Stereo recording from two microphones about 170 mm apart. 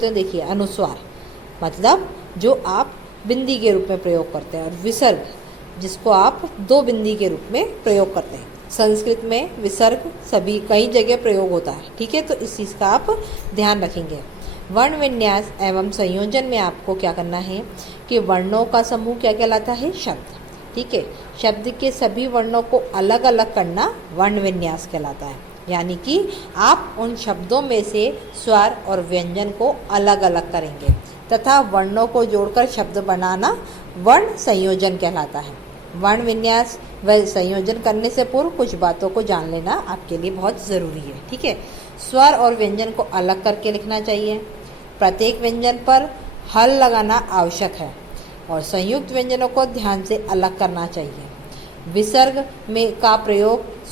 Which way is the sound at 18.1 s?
25° right (ahead or behind).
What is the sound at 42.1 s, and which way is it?
A woman's voice, 30° right (ahead or behind).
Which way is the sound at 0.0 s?
30° right (ahead or behind).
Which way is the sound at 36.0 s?
25° right (ahead or behind).